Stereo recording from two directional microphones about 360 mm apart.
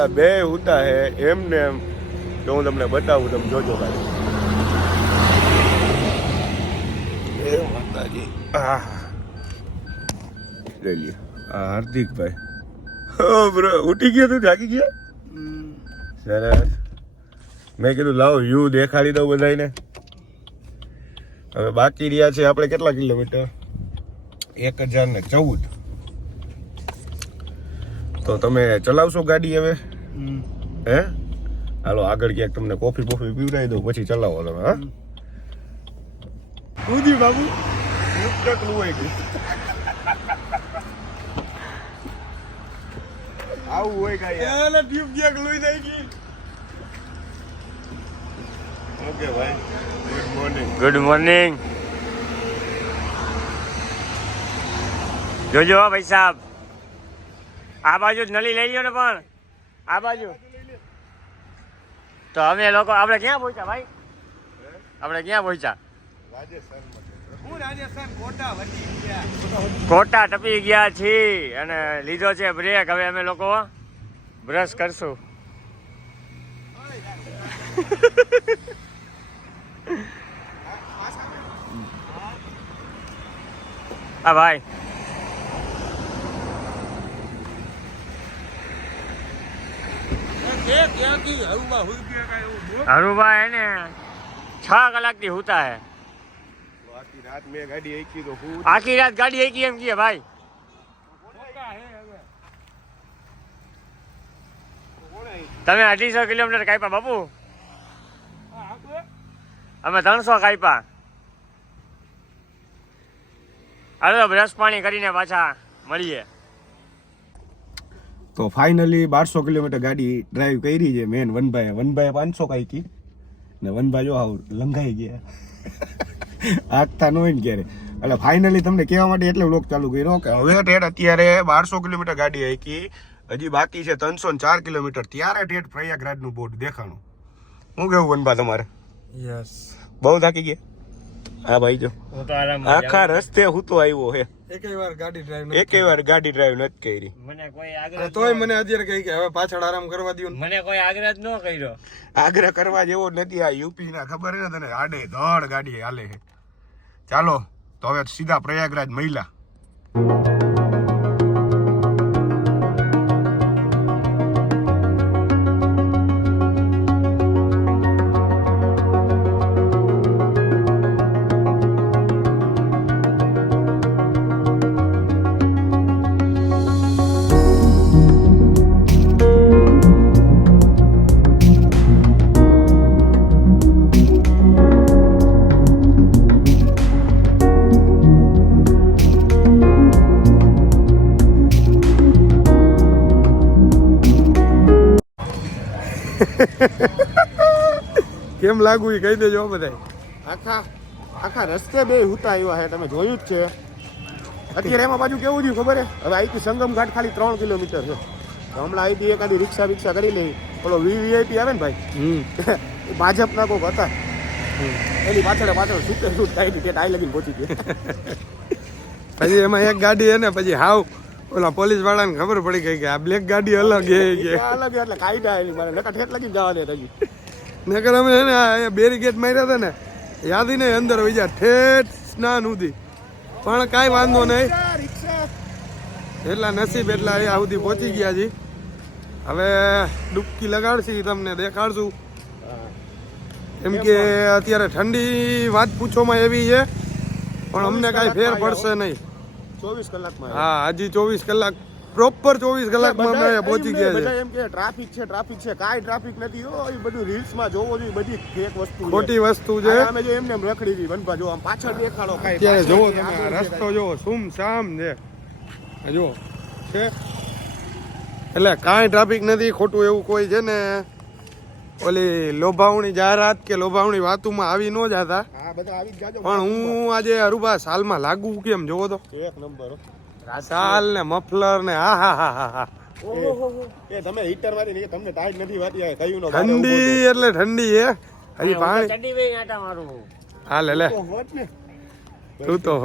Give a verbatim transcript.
બે હુતા હે એમ ને એમ તો હું તમને બતાવું, તમે જોજો ભાઈ. એ માતાજી, હા લઈ લ્યો. આ હાર્દિકભાઈ બ્રો ઉઠી ગયા, તું જાગી ગયા? સરસ. મેં કીધું લાવો વ્યૂ દેખાડી દઉં બધાને. હવે બાકી રહ્યા છે આપણે કેટલા કિલોમીટર? એક હજાર ને ચૌદ. તો તમે ચલાવશો ગાડી હવે? હે હાલો આગળ ક્યાંક તમને કોફી બોફી પીવડાવી દઉં પછી ચલાવો તમે. હા ઉદી બાબુ કેટલું હોય ગયું આવું હોય કાંઈ એટલે ટ્યુબ ક્યાંક લોહી થઈ ગઈ. ઓકે ભાઈ, ગુડ મોર્નિંગ. Good morning. જોજો ભાઈ સાહેબ, આ બાજુ જ નળી લઈ લ્યો ને. પણ આ બાજુ તો અમે લોકો આપણે ક્યાં પહોંચ્યા ભાઈ? આપણે ક્યાં પહોંચ્યા? કોટા ટપી ગયા છીએ અને લીધો છે બ્રેક. હવે અમે લોકો બ્રશ કરશું. હા ભાઈ, હરુભા એને છ કલાક થી હુતા હે. આખી રાત ગાડી આખી એમ કે ભાઈ તમે અઢીસો કિલોમીટર કાપ્યા બાપુ, અમે ત્રણસો કાપ્યા. હાલો બ્રશ પાણી કરીને પાછા મળીએ. તો ફાઇનલી બારસો કિલોમીટર ગાડી ડ્રાઈવ કરી છે મેન વનભાઈ. વનભાઈ પાંચસો કાંઈ ને વનભાઈ જો હાવ લંઘાઈ ગયા, આગતા ન હોય ને ક્યારે. એટલે ફાઇનલી તમને કહેવા માટે એટલે વ્લોગ ચાલુ કર્યો કે હવે ઠેઠ અત્યારે બારસો કિલોમીટર ગાડી હાકી, હજી બાકી છે ત્રણસો ને ચાર કિલોમીટર. ત્યારે ઠેઠ પ્રયાગરાજનું બોર્ડ દેખાણું. શું કેવું વનભા તમારે? યસ, બહુ થાકી ગયા. હા ભાઈ જો આખા રસ્તે હું તો આવ્યો હે, એકેય વાર ગાડી ડ્રાઈવ એકેય વાર ગાડી ડ્રાઈવ નથી કરી. મને કોઈ આગ્રહ તોય મને અત્યારે કહી કે હવે પાછળ આરામ કરવા દો. મને કોઈ આગ્રહ જ ન કર્યો. આગ્રહ કરવા જેવો નથી. આ યુપી ના ખબર હે ને તને, આડે ધડ ગાડી હાલે છે. ચાલો તો હવે સીધા પ્રયાગરાજ મહિલા. કેમ લાગુ એ કહી દેજો બધા. આખા આખા રસ્તે બે હુતા આવ્યા છે, તમે જોયું જ છે. અત્યારે એમાં બાજુ કેવું થયું ખબર હે? હવે અહીંથી સંગમ ઘાટ ખાલી ત્રણ કિલોમીટર છે. હમણાં અહીંથી એકાદી રિક્ષા બિક્ષા કરી લઈ. પેલો વીવીઆઈપી આવે ને ભાઈ, ભાજપના કોઈક હતા, એની પાછળ પાછળ છૂટે છૂટ થાય કે આઈ લગીને પહોંચી ગયા. પછી એમાં એક ગાડી હે ને પછી હાવ ઓલા પોલીસ વાળાને ખબર પડી ગઈ કે આ બ્લેક ગાડી અલગ હે અલગ એટલે કાયદા એની મારે નકા ઠેઠ લગી જવા દે. હજી નકર અમે હે ને બેરીગેટ માર્યા હતા ને યાદી નહીં અંદર વહી જા ઠેઠ સ્નાન સુધી, પણ કાંઈ વાંધો નહીં. એટલા નસીબ એટલા અહીંયા સુધી પહોંચી ગયા છી. હવે ડૂબકી લગાડશી, તમને દેખાડશું. એમ કે અત્યારે ઠંડી વાત પૂછોમાં એવી છે, પણ અમને કાંઈ ફેર પડશે નહીં. ચોવીસ કલાકમાં હા હજી ચોવીસ કલાક પ્રોપર ચોવીસ કલાકમાં અમે પહોંચી ગયા છે. એમ કે ટ્રાફિક છે ટ્રાફિક છે, કાંઈ ટ્રાફિક નથી. હો એ બધું રીલ્સમાં જોવો જોઈએ, બધી ફેક વસ્તુ ખોટી વસ્તુ છે. અમે જો એમને રખડી હતી વનપા જો આમ પાછળ દેખાડો કાંઈ. અત્યારે જોવો તમે રસ્તો જોવો સુમ સામ છે જો છે, એટલે કાંઈ ટ્રાફિક નથી. ખોટું એવું કોઈ છે ને ઓલી લોભાવણી જાહેરાત કે લોભાવણી વાતુમાં આવી ન જતા, પણ હું આજે અરુબા સાલમાં લાગુ કેમ જોવો તો એક નંબર સાલ ને મફલર ને હા હા હા હા હા એ તમે હીટર માંથી તમને ટાઈટ નથી વાતી કયું નો ઠંડી એટલે ઠંડી હે હજી પાણી ચડી વે આટા મારું હાલ લે તું તો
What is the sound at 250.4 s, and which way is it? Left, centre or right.
Speech, centre.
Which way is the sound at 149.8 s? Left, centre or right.
Centre.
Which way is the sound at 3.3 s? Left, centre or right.
Left.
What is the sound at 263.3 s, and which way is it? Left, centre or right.
Speech, centre.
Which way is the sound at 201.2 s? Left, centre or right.
Centre.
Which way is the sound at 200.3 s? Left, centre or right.
Centre.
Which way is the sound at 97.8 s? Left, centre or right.
Centre.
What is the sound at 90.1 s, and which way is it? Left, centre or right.
Vehicle, left.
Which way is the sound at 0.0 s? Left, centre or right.
Centre.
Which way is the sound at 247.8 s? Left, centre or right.
Centre.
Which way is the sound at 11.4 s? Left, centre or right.
Centre.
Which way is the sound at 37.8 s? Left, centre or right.
Left.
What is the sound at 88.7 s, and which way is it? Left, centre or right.
Waves, left.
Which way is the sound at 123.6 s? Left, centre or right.
Centre.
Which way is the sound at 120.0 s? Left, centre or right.
Left.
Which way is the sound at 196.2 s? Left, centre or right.
Centre.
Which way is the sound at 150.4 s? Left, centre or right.
Centre.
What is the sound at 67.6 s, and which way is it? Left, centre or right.
Vehicle, centre.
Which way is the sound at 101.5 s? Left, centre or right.
Centre.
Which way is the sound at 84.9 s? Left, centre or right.
Left.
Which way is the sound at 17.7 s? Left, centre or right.
Centre.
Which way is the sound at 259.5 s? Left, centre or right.
Centre.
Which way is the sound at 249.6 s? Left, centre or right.
Centre.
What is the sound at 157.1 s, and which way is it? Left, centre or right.
A man's voice, centre.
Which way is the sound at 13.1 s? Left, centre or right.
Centre.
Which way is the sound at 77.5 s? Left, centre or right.
Centre.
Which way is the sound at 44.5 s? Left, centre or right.
Right.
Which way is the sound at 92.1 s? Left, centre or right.
Centre.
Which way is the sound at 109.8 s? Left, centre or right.
Centre.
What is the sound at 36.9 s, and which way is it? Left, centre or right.
A man's voice, right.